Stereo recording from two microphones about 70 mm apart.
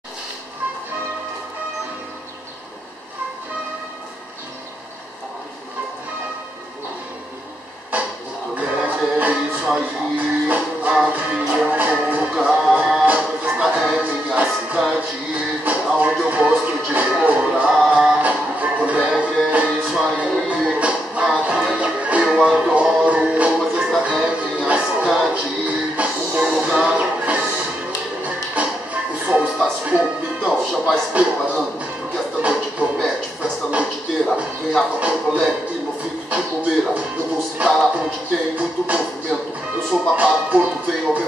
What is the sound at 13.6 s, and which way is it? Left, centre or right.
Music, centre.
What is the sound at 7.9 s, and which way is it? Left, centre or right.
Music, right.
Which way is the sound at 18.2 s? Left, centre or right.
Right.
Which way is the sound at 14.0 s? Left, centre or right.
Right.